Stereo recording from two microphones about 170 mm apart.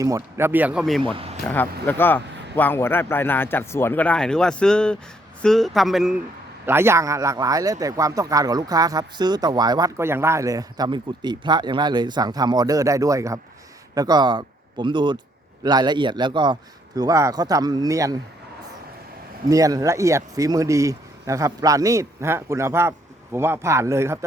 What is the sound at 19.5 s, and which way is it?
Speech, 20° right (ahead or behind).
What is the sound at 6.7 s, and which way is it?
Speech, 15° right (ahead or behind).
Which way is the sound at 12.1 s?
25° right (ahead or behind).